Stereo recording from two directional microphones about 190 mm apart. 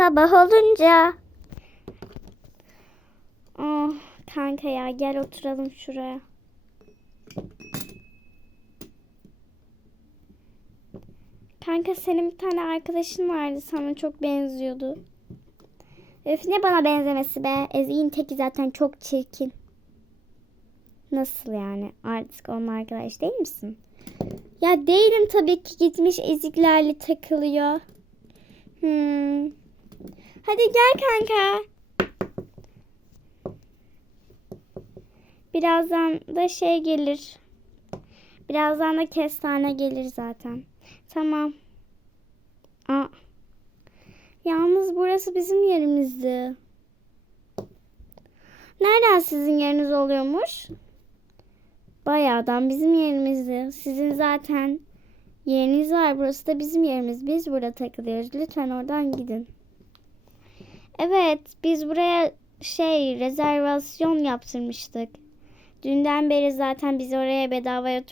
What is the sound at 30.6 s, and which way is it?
Speech, 15° right (ahead or behind).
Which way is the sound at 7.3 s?
15° right (ahead or behind).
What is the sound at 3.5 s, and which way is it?
A woman's voice, 10° right (ahead or behind).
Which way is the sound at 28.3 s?
35° right (ahead or behind).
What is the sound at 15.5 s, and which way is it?
A woman's voice, 15° right (ahead or behind).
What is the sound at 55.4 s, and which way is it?
A woman's voice, 35° right (ahead or behind).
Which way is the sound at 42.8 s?
5° right (ahead or behind).